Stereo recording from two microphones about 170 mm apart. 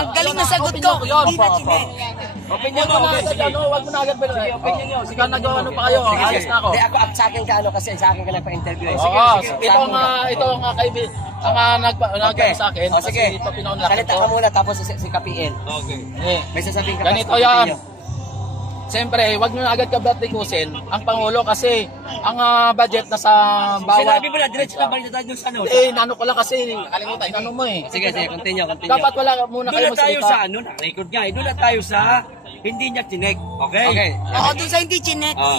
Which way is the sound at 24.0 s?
75° left (ahead or behind).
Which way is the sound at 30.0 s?
70° left (ahead or behind).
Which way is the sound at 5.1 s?
20° right (ahead or behind).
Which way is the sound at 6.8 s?
65° left (ahead or behind).